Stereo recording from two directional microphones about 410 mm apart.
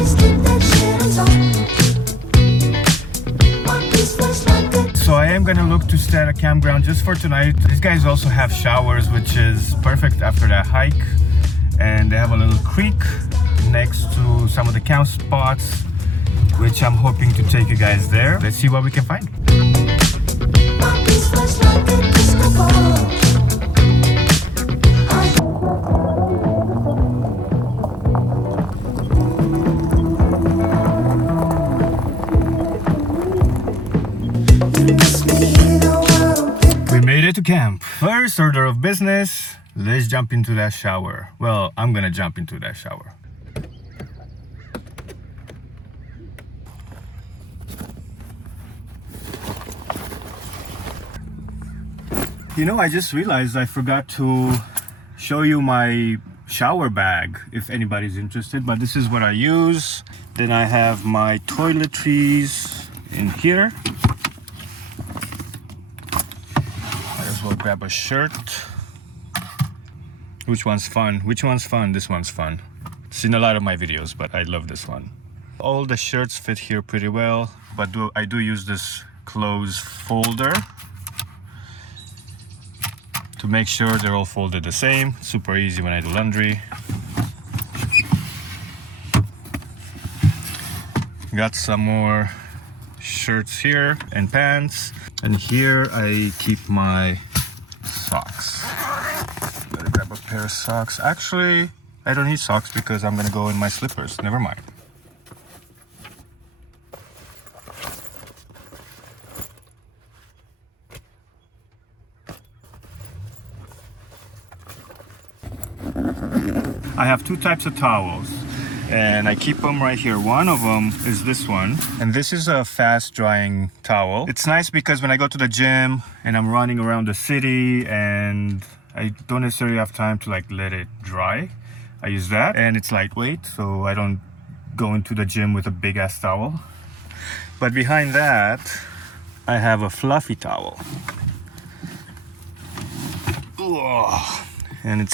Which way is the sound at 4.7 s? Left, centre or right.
Centre.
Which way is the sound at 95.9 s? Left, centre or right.
Left.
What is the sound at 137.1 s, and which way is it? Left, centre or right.
Speech, right.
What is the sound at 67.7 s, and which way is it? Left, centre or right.
Speech, centre.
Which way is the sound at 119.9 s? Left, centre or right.
Right.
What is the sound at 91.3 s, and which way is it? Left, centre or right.
Speech, centre.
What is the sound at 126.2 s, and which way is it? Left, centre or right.
Speech, right.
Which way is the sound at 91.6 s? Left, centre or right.
Centre.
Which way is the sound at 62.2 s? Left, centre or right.
Centre.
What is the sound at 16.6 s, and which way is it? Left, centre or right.
Speech, centre.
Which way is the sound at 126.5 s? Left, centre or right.
Centre.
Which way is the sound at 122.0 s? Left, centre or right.
Centre.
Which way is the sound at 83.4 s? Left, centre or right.
Centre.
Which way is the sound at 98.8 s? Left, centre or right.
Centre.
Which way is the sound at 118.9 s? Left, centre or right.
Centre.